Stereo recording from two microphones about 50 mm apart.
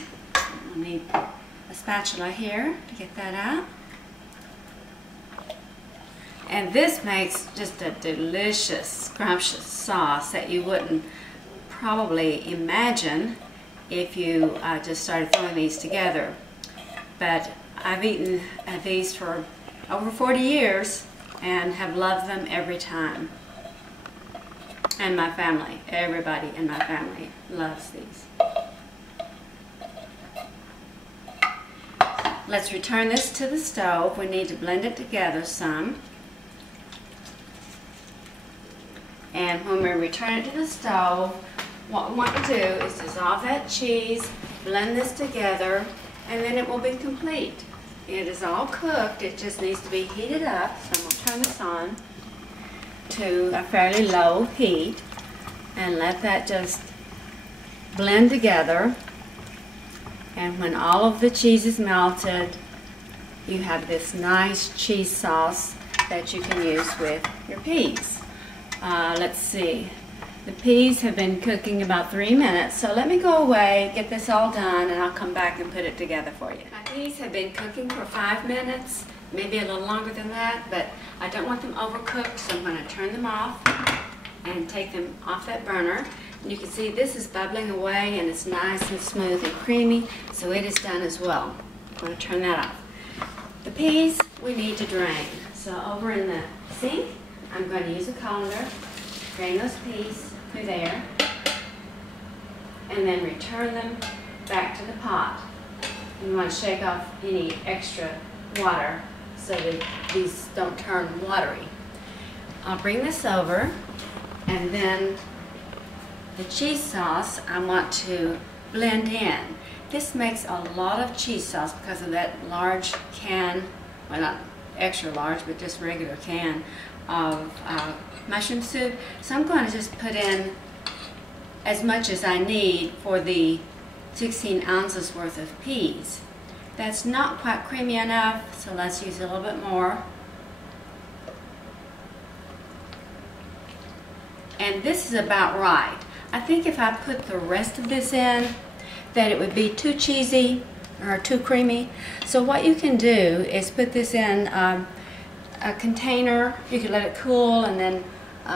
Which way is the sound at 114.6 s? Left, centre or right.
Centre.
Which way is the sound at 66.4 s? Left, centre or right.
Centre.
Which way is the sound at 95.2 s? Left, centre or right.
Centre.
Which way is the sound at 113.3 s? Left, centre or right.
Centre.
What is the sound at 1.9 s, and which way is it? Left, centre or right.
A woman's voice, centre.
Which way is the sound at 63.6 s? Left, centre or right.
Centre.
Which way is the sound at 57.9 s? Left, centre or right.
Centre.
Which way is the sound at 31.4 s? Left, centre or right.
Centre.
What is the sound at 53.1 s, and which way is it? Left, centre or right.
Speech, centre.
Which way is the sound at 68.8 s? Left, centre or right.
Centre.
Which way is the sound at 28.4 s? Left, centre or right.
Centre.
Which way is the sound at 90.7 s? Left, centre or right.
Centre.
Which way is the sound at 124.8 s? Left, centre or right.
Centre.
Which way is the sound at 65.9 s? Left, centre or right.
Centre.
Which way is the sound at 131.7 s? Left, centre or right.
Centre.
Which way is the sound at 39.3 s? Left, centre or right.
Centre.